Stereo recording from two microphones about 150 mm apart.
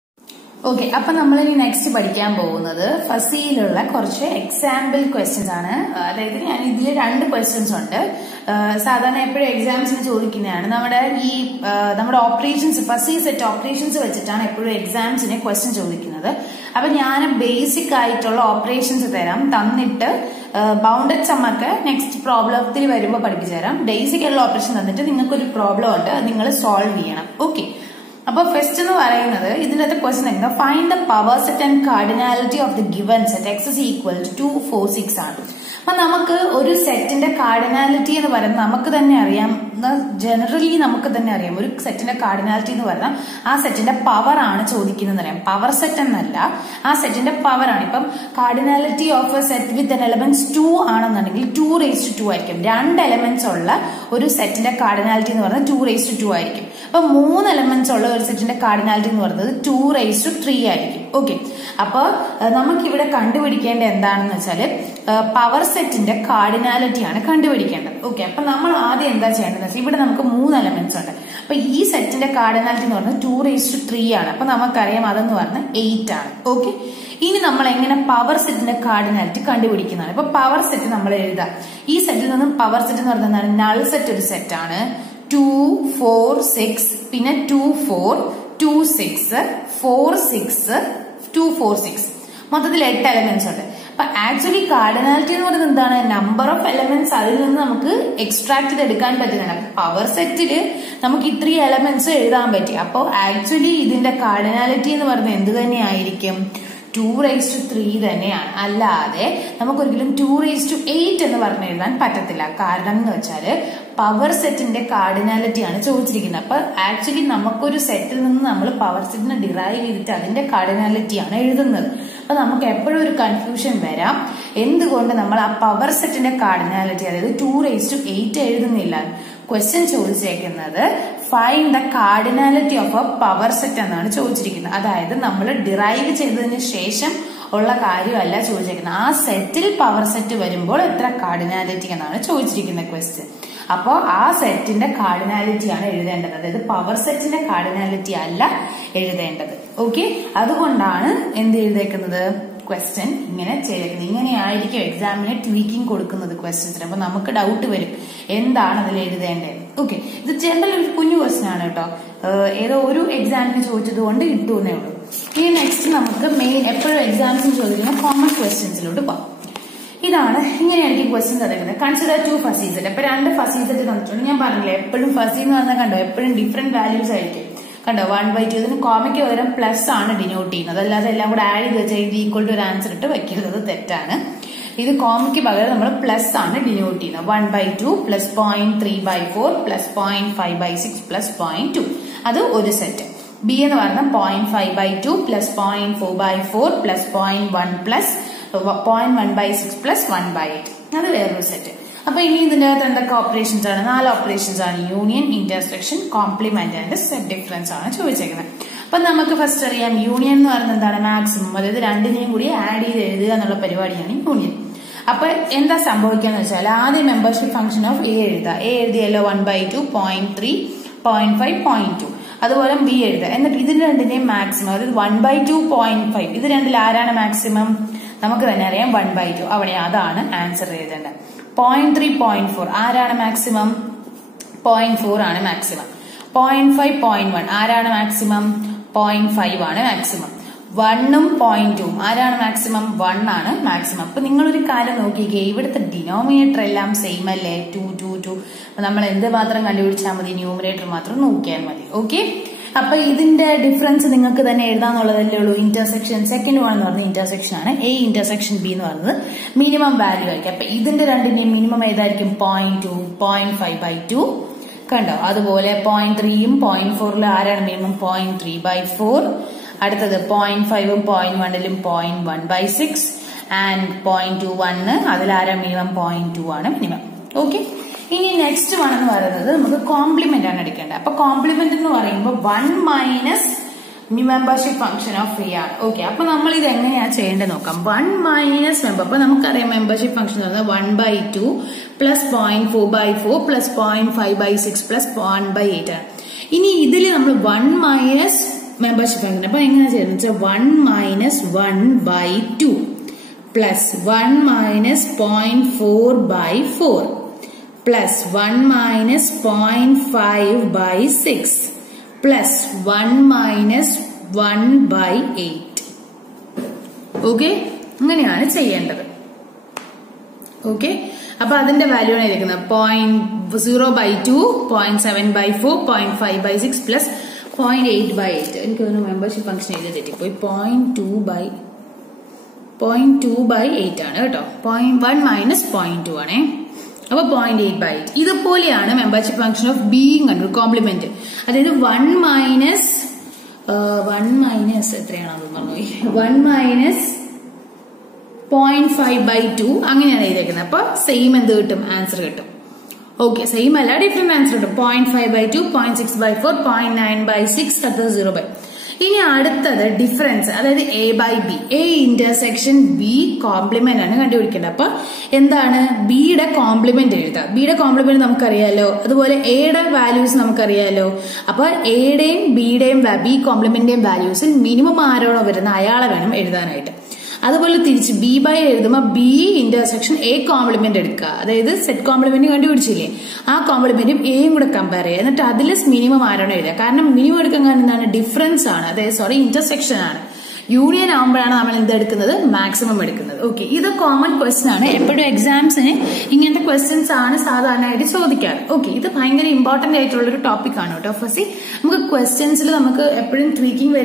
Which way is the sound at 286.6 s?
20° left (ahead or behind).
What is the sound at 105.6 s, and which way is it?
A woman's voice, 10° left (ahead or behind).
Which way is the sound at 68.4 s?
20° right (ahead or behind).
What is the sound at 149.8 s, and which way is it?
A woman's voice, 10° right (ahead or behind).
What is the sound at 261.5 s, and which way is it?
A woman's voice, 15° left (ahead or behind).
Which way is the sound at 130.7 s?
15° left (ahead or behind).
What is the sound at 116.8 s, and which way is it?
A woman's voice, centre (ahead or behind).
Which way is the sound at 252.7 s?
20° left (ahead or behind).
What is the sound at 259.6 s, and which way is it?
A woman's voice, 15° left (ahead or behind).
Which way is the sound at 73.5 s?
Centre (ahead or behind).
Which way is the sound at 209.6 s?
5° left (ahead or behind).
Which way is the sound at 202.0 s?
25° left (ahead or behind).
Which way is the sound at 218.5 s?
Centre (ahead or behind).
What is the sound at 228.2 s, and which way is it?
A woman's voice, 10° left (ahead or behind).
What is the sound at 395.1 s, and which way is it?
A woman's voice, 45° left (ahead or behind).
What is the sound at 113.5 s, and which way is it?
A woman's voice, centre (ahead or behind).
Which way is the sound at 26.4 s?
10° left (ahead or behind).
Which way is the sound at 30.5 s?
10° left (ahead or behind).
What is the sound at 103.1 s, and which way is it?
A woman's voice, 15° left (ahead or behind).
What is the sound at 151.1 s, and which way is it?
A woman's voice, centre (ahead or behind).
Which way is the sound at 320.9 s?
25° left (ahead or behind).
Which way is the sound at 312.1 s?
40° left (ahead or behind).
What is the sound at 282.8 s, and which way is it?
A woman's voice, 5° right (ahead or behind).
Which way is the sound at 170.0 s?
15° left (ahead or behind).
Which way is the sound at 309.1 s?
45° left (ahead or behind).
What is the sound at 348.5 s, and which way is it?
A woman's voice, 40° left (ahead or behind).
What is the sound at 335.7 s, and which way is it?
A woman's voice, 35° left (ahead or behind).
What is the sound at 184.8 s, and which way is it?
A woman's voice, 15° left (ahead or behind).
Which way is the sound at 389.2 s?
25° left (ahead or behind).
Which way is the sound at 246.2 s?
5° left (ahead or behind).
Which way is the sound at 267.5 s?
5° left (ahead or behind).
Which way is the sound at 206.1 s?
5° left (ahead or behind).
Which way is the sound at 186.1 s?
Centre (ahead or behind).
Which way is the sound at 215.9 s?
20° left (ahead or behind).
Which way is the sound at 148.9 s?
10° left (ahead or behind).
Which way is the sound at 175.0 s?
Centre (ahead or behind).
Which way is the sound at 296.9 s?
40° left (ahead or behind).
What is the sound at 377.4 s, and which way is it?
A woman's voice, 40° left (ahead or behind).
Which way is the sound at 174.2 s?
20° right (ahead or behind).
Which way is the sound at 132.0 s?
Centre (ahead or behind).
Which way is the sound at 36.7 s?
10° right (ahead or behind).